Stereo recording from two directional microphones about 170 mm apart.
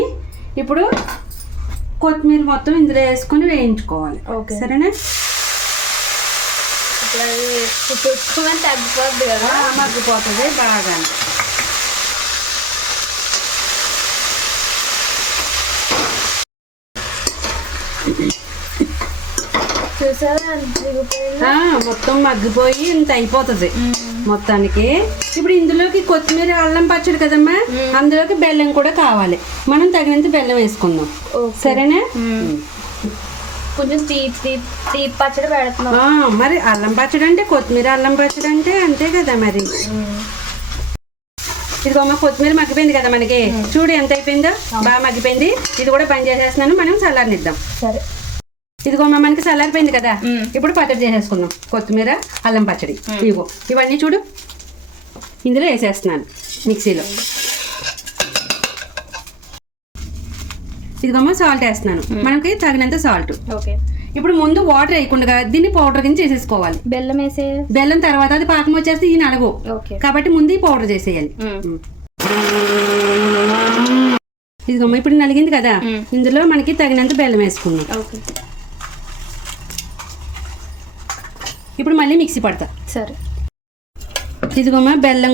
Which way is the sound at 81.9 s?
50° right (ahead or behind).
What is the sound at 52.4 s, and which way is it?
Speech, 55° right (ahead or behind).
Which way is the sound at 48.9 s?
60° right (ahead or behind).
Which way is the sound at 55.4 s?
50° right (ahead or behind).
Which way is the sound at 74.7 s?
55° right (ahead or behind).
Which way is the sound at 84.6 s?
45° right (ahead or behind).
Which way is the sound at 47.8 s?
15° right (ahead or behind).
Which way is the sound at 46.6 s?
65° right (ahead or behind).